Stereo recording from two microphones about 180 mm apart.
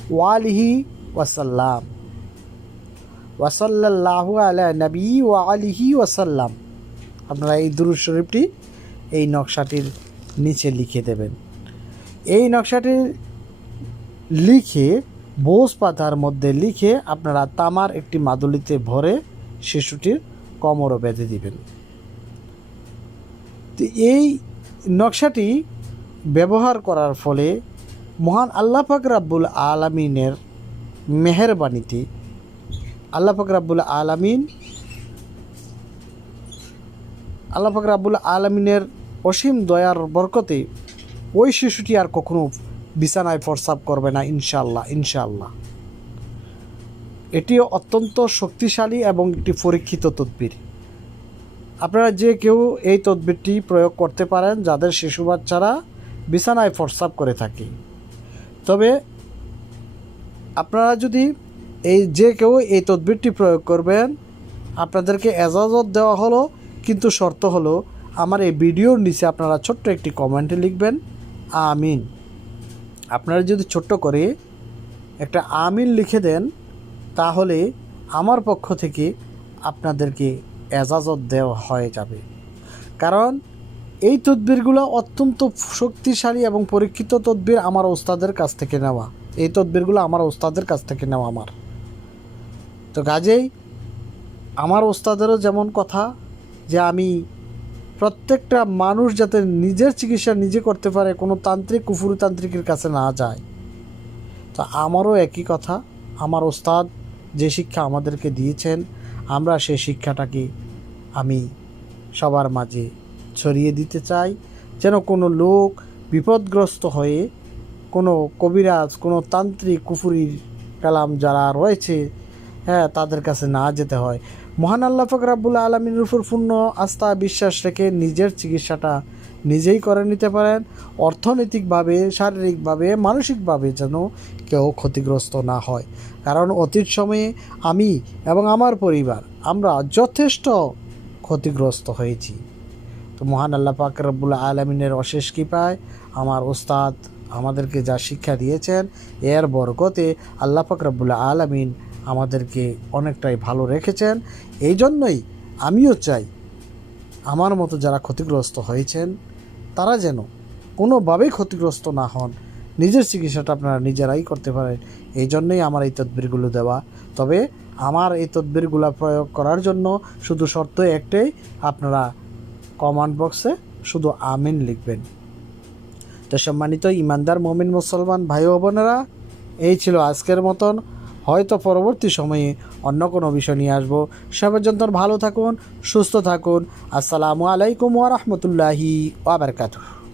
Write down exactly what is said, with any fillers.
ওয়ালিহি ওয়াসাল্লাম। ওয়াসাল্লাল্লাহু আলা নবী ওয়া আলিহি ওয়াসাল্লাম। আপনারা এই দুরূদ শরীফটি এই নকশাটির নিচে লিখে দেবেন। এই নকশাটি লিখে বোস পাতার মধ্যে লিখে আপনারা তামার একটি মাদুলিতে ভরে শিশুটির কোমরে বেঁধে দিবেন। তো এই নকশাটি ব্যবহার করার ফলে মহান আল্লাহ পাক রাব্বুল আলামিনের মেহেরবানিতে আল্লাহ পাক রাব্বুল আলামিন আল্লাহ পাক রাব্বুল আলামিনের অসীম দয়ার বরকতে ওই শিশুটি আর কখনো বিছানায় প্রস্রাব করবে না ইনশাআল্লাহ ইনশাআল্লাহ। এটি অত্যন্ত শক্তিশালী এবং একটি পরীক্ষিত তদবির। আপনারা যে কেউ এই তদবিরটি প্রয়োগ করতে পারেন যাদের শিশু বাচ্চারা বিছানায় প্রস্রাব করে থাকে। তবে আপনারা যদি এই যে কেউ এই তদবিরটি প্রয়োগ করবেন, আপনাদেরকে এজাজত দেওয়া হলো, কিন্তু শর্ত হলো আমার এই ভিডিওর নিচে আপনারা ছোট্ট একটি কমেন্টে লিখবেন আমিন। আপনারা যদি ছোট্ট করে একটা আমিন লিখে দেন তাহলে আমার পক্ষ থেকে আপনাদেরকে এজাজত দেওয়া হয়ে যাবে। কারণ এই তদবিরগুলো অত্যন্ত শক্তিশালী এবং পরীক্ষিত তদবির আমার ওস্তাদের কাছ থেকে নেওয়া। এই তদবিরগুলো আমার ওস্তাদের কাছ থেকে নেওয়া আমার। তো কাজেই আমার ওস্তাদেরও যেমন কথা যে আমি প্রত্যেকটা মানুষ যাতে নিজের চিকিৎসা নিজে করতে পারে, কোনো তান্ত্রিক কুফুরতান্ত্রিকের কাছে না যায়, তো আমারও একই কথা। আমার ওস্তাদ যে শিক্ষা আমাদেরকে দিয়েছেন আমরা সেই শিক্ষাটাকে আমি সবার মাঝে ছড়িয়ে দিতে চাই, যেন কোনো লোক বিপদগ্রস্ত হয়ে কোনো কবিরাজ কোনো তান্ত্রিক কুফুরির কালাম যারা রয়েছে হ্যাঁ তাদের কাছে না যেতে হয়। মহান আল্লাহ পাক রাব্বুল আলামিনের উপর পূর্ণ আস্থা বিশ্বাস রেখে নিজের চিকিৎসাটা নিজেই করে নিতে পারেন। অর্থনৈতিকভাবে শারীরিকভাবে মানসিকভাবে যেন কেউ ক্ষতিগ্রস্ত না হয়। কারণ অতীত সময়ে আমি এবং আমার পরিবার আমরা যথেষ্ট ক্ষতিগ্রস্ত হয়েছি। তো মহান আল্লাহ পাক রাব্বুল আলামিনের অশেষ কৃপায় আমার ওস্তাদ আমাদেরকে যা শিক্ষা দিয়েছেন এর বরকতে আল্লাহ পাক রাব্বুল আলামিন আমাদেরকে অনেকটাই ভালো রেখেছেন। এই জন্যই আমিও চাই আমার মতো যারা ক্ষতিগ্রস্ত হয়েছেন তারা যেন কোনোভাবেই ক্ষতিগ্রস্ত না হন, নিজের চিকিৎসাটা আপনারা নিজেরাই করতে পারেন। এই জন্যই আমার এই তদবিরগুলো দেওয়া। তবে আমার এই তদবিরগুলো প্রয়োগ করার জন্য শুধু শর্ত একটাই, আপনারা কমেন্ট বক্সে শুধু আমিন লিখবেন। তো সম্মানিত ইমানদার মুমিন মুসলমান ভাই ও বোনেরা, এই ছিল আজকের মতন। হয়তো পরবর্তী সময়ে অন্য কোনো বিষয় নিয়ে আসবো। সে পর্যন্ত ভালো থাকুন, সুস্থ থাকুন। আসসালামু আলাইকুম ওয়া রাহমাতুল্লাহি ওয়া বারাকাতুহু।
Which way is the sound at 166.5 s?
10° right (ahead or behind).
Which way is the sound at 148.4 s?
15° right (ahead or behind).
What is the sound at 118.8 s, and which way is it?
Speech, 5° right (ahead or behind).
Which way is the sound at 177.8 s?
20° right (ahead or behind).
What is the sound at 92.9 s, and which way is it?
Speech, centre (ahead or behind).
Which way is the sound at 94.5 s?
5° right (ahead or behind).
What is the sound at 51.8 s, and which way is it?
Speech, 10° right (ahead or behind).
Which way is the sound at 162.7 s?
10° right (ahead or behind).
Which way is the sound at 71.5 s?
10° right (ahead or behind).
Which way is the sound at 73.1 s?
5° right (ahead or behind).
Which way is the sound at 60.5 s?
10° right (ahead or behind).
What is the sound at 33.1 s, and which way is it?
A man's voice, 10° right (ahead or behind).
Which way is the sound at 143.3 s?
Centre (ahead or behind).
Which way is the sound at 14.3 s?
10° right (ahead or behind).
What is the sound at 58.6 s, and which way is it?
Speech, 10° right (ahead or behind).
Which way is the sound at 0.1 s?
10° right (ahead or behind).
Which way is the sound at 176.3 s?
10° right (ahead or behind).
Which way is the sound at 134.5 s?
5° left (ahead or behind).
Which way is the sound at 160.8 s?
15° right (ahead or behind).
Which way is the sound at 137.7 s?
10° left (ahead or behind).